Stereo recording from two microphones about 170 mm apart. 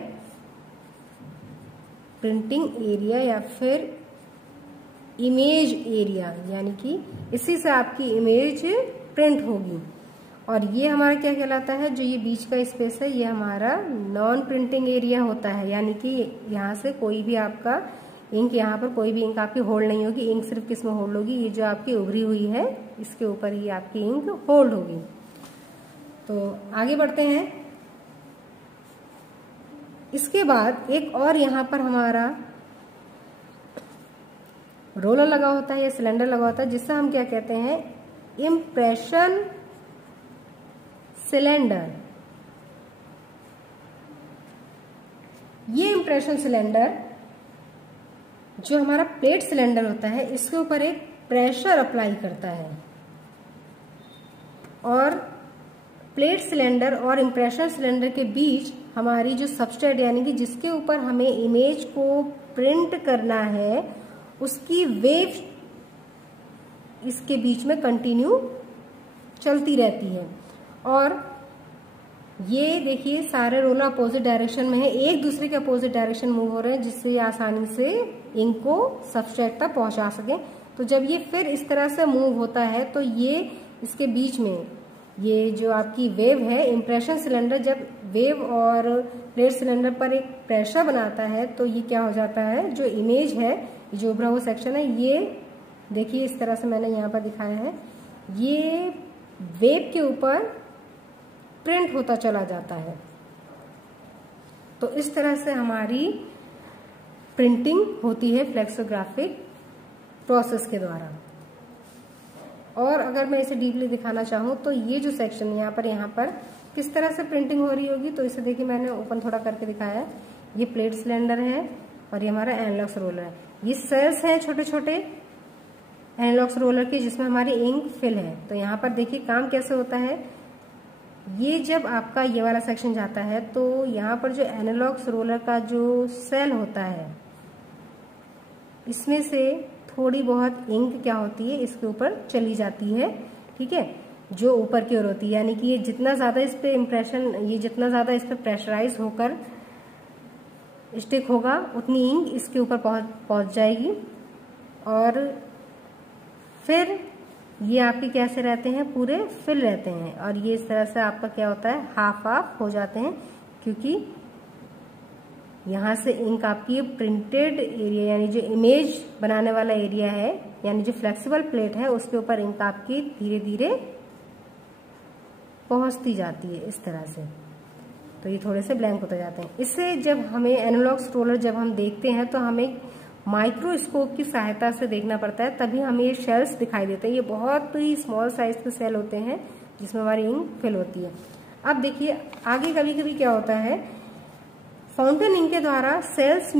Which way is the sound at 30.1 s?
20° right (ahead or behind).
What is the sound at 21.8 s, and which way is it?
A woman's voice, 15° right (ahead or behind).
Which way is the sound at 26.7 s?
25° right (ahead or behind).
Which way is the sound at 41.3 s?
20° right (ahead or behind).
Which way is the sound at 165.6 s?
15° right (ahead or behind).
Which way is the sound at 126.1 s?
15° right (ahead or behind).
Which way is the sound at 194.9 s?
20° right (ahead or behind).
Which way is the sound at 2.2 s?
25° right (ahead or behind).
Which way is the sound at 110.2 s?
20° right (ahead or behind).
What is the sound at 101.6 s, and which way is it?
A woman's voice, 25° right (ahead or behind).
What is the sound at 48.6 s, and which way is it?
A woman's voice, 30° right (ahead or behind).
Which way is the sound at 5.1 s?
25° right (ahead or behind).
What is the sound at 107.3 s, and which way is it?
A woman's voice, 20° right (ahead or behind).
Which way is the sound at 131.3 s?
15° right (ahead or behind).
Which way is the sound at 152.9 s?
15° right (ahead or behind).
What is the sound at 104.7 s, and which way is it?
A woman's voice, 20° right (ahead or behind).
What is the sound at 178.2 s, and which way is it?
A woman's voice, 15° right (ahead or behind).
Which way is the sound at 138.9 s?
15° right (ahead or behind).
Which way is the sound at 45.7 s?
20° right (ahead or behind).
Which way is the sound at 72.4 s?
20° right (ahead or behind).